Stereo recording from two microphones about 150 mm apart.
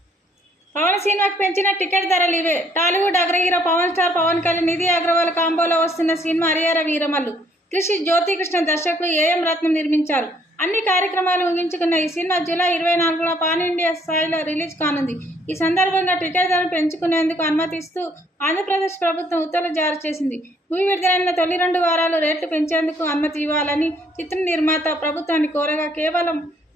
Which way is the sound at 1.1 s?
15° left (ahead or behind).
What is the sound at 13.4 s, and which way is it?
A woman's voice, 15° left (ahead or behind).